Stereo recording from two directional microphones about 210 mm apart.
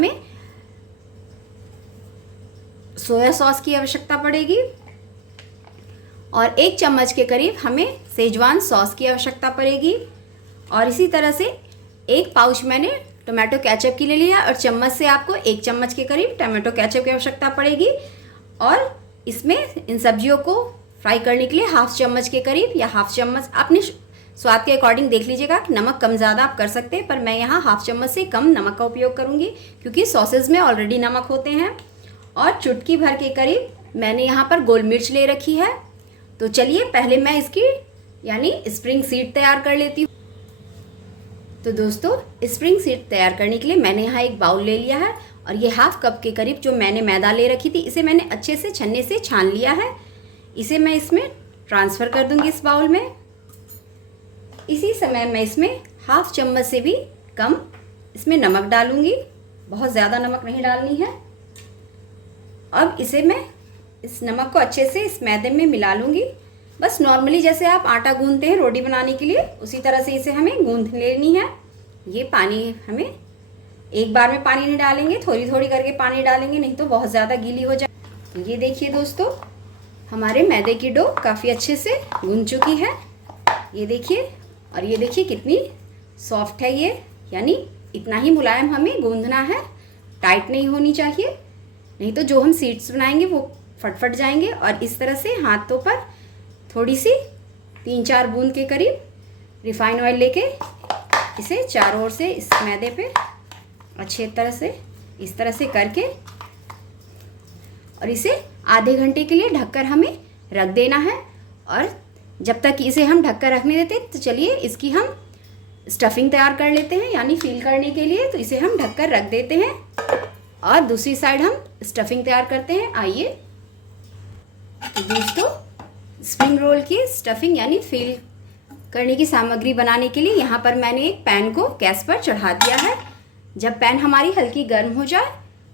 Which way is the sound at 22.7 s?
50° right (ahead or behind).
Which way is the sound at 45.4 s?
50° right (ahead or behind).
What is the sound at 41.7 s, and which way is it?
A woman's voice, 50° right (ahead or behind).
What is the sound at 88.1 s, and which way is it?
A woman's voice, 45° right (ahead or behind).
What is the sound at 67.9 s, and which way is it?
A woman's voice, 50° right (ahead or behind).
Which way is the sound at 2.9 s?
50° right (ahead or behind).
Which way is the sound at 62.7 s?
50° right (ahead or behind).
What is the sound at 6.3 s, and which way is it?
A woman's voice, 50° right (ahead or behind).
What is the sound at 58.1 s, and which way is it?
A woman's voice, 50° right (ahead or behind).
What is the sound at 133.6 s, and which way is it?
A woman's voice, 45° left (ahead or behind).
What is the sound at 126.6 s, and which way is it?
A woman's voice, 45° left (ahead or behind).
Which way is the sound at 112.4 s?
50° right (ahead or behind).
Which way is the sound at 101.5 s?
45° right (ahead or behind).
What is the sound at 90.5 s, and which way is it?
A woman's voice, 45° right (ahead or behind).